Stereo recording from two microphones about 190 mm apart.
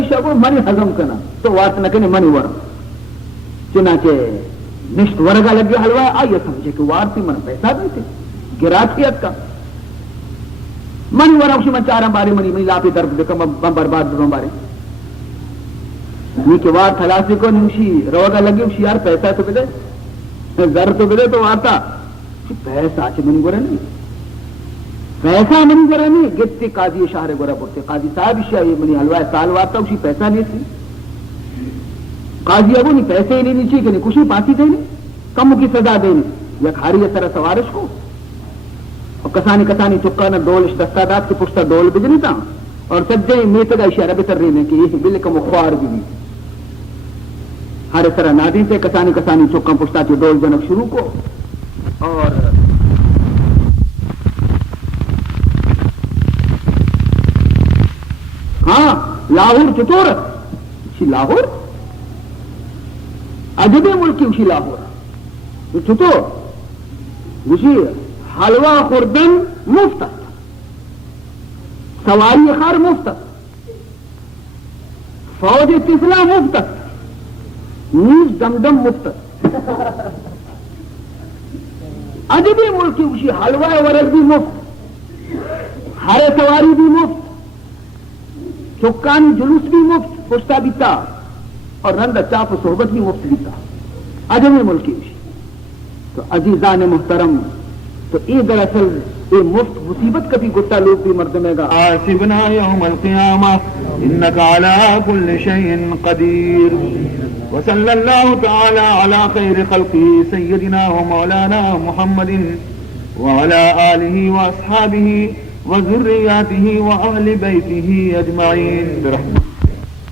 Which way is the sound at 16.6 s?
20° left (ahead or behind).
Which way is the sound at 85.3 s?
30° left (ahead or behind).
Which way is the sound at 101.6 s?
45° left (ahead or behind).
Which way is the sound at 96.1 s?
25° left (ahead or behind).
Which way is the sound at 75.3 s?
30° left (ahead or behind).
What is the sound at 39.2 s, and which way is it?
A man's voice, 20° left (ahead or behind).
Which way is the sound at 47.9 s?
20° left (ahead or behind).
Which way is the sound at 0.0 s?
25° left (ahead or behind).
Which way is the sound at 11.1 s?
25° left (ahead or behind).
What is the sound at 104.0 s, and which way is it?
Mantra, 45° left (ahead or behind).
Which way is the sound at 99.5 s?
30° left (ahead or behind).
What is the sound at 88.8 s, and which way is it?
A man's voice, 25° left (ahead or behind).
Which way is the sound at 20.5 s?
30° left (ahead or behind).